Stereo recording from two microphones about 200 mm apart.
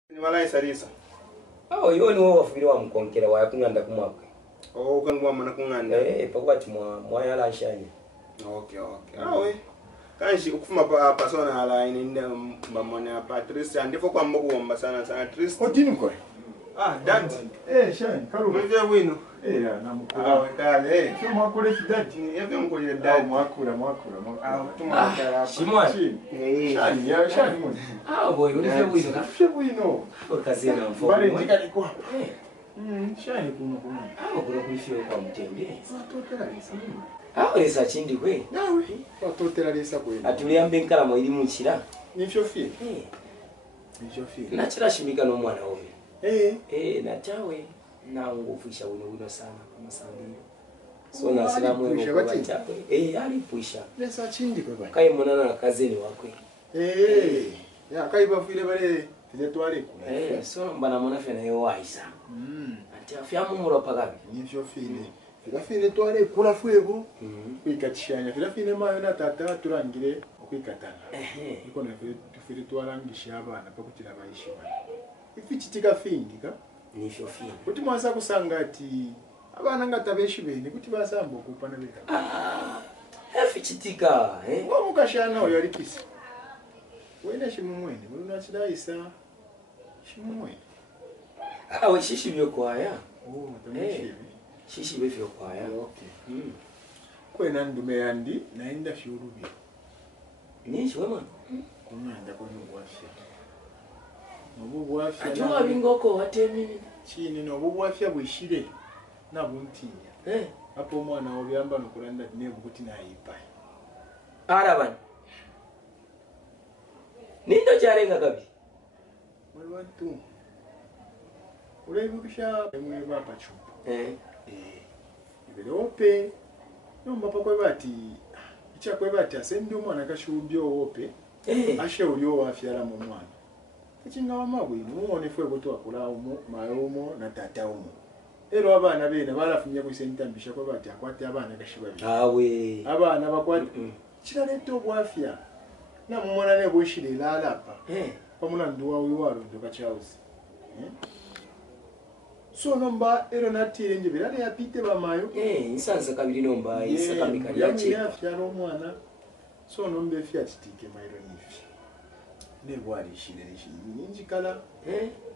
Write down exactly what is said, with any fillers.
Niwala isarisa. Oh, yo ni wo firi wa mkonkera wa yakunganda kumwaka. Oh, kangwa mana kunganda. Eh, pakwati mwa mwa yala shanye. Okay, okay. Ah we. Kanshi ukufuma pa persona ala ine mbamone Patricia ndifo kwa mbuomba sana sana Patricia. Otini kwa. Ah, dad. Eh, shanye. Karu. Mwe wino. Eh, na mkula. Ah, kale. Eh, sio mwakule dad. Yeye mkule dad. Mwakula, mwakula, mwakula. Ah, tuma kala. Shimwa. Eh. Shanye, ya shanye mwe. Ah, boy, ulifia wino. Ulifia wino. Okazi na mfoko. Bale ndika liko. Eh. Mm, shanye kuma kuma. Ah, kuna kulifia kwa mtende. Watoto alisa. Ah, esa chindi kwe. Nawe. Watoto alisa kwe. Atuliambe nkala mo iri munchira. Nifyo fie. Eh. Nifyo fie. Nachira shimika no mwana omi. Eh, eh na chawe na ngufisha wino wino sana kama sambiro. So na silamu ngo kwa chawe. Eh, alipuisha. Nesa chindi kwe bwana. Kai monana na kazeni wakwe. Eh. Ya kai bafile bale tiletwali kuna. Eh, so mbana mona fena yo waisa. Mm. Ati afya mumuro pagabi. Nifyo file. Fila file twale kula fuego. Mhm. Kuikatishanya. Fila file mayo na tata turangire okuikatana. Eh. Iko na file twarangisha abana pakutira bayishi bana. Ifichitika fingi ka nisho fingi kuti mwasa kusanga ati abana ngatabeshi bene kuti basambo kupana beka ah ifichitika eh wa mukashana oyo alikisi wena shimumwene muluna chidaisa shimumwene ah we shishi byo kwaya oh tamushi shishi byo kwaya okay mm kwena ndume yandi naenda fyurubi nishi wema kumanda kwa ngwafya Obubwafya Ajuwa bingoko watemi chini no obubwafya bwishire na buntinya eh hapo mwana obyamba nokulanda nebu kuti na ipa araban nindo charenga kabi mwatu ule bukisha mwe bapa chupa eh eh ibere ope nomba pakwe bati icha kwe bati asendi omwana kashubyo ope eh ashe ulio wafya la mwana Echinga wamabwino muone fwe gotwa kulawo mayomo na tatawo. Ero abana bene barafunye kwisentambisha ko bati akwate abana gashibabi. Awe. Abana bakwati. Chiraleto bwafya. Na mumona ne boshire lalapa. Eh. Pamuna nduwa wiwaro ndoka chausi. Eh. So nomba ero natire nje birale yapite bamayo. Eh, insanza kabiri nomba isaka mikali yache. Ya afya ro mwana. So nombe fya titike mairo nifi. Ne bwari shire shire ninjikala eh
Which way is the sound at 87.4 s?
10° right (ahead or behind).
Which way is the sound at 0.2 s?
5° right (ahead or behind).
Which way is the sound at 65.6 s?
5° right (ahead or behind).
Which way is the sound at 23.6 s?
20° right (ahead or behind).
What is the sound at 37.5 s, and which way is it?
A man's voice, 15° right (ahead or behind).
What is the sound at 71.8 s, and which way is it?
Speech, 25° right (ahead or behind).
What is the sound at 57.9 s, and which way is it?
Speech, 5° right (ahead or behind).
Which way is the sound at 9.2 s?
5° right (ahead or behind).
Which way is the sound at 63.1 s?
10° right (ahead or behind).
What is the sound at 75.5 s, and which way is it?
Speech, 5° right (ahead or behind).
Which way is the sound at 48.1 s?
10° right (ahead or behind).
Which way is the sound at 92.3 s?
10° right (ahead or behind).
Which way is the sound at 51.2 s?
10° right (ahead or behind).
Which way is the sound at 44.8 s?
5° right (ahead or behind).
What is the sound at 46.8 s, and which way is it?
Speech, 5° right (ahead or behind).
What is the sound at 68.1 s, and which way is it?
Speech, 5° right (ahead or behind).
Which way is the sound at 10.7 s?
15° right (ahead or behind).